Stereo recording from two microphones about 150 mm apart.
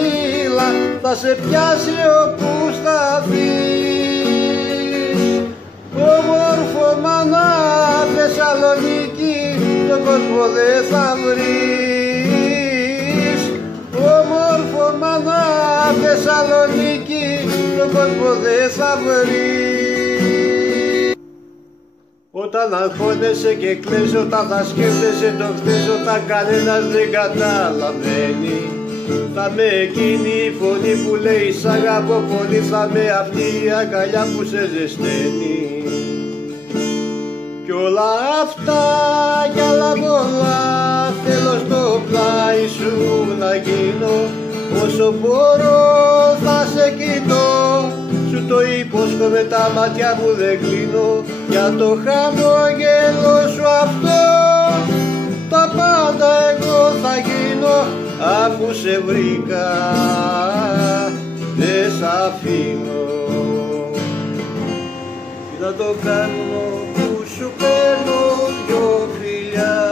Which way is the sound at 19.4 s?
10° right (ahead or behind).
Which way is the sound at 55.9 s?
10° right (ahead or behind).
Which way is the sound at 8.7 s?
15° left (ahead or behind).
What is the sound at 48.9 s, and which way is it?
Music, 15° left (ahead or behind).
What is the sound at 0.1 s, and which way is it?
Music, 5° right (ahead or behind).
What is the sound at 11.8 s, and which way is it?
Music, 5° right (ahead or behind).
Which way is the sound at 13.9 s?
15° left (ahead or behind).